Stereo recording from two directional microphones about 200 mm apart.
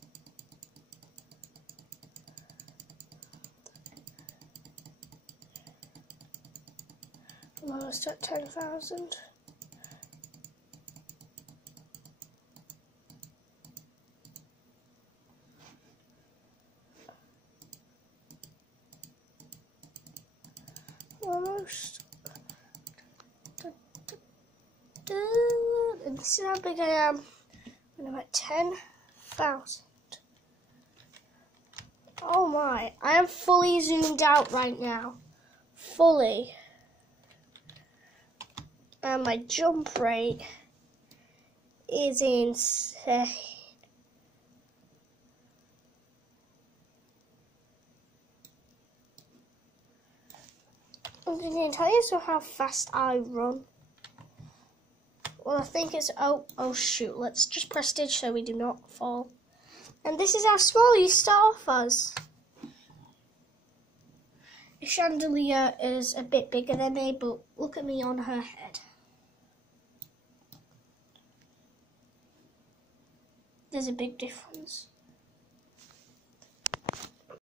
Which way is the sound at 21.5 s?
5° left (ahead or behind).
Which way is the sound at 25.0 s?
5° right (ahead or behind).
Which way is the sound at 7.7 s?
15° left (ahead or behind).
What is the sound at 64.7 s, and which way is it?
A woman's voice, 10° right (ahead or behind).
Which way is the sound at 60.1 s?
20° left (ahead or behind).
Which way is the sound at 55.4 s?
Centre (ahead or behind).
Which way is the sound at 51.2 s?
15° left (ahead or behind).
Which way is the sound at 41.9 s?
10° right (ahead or behind).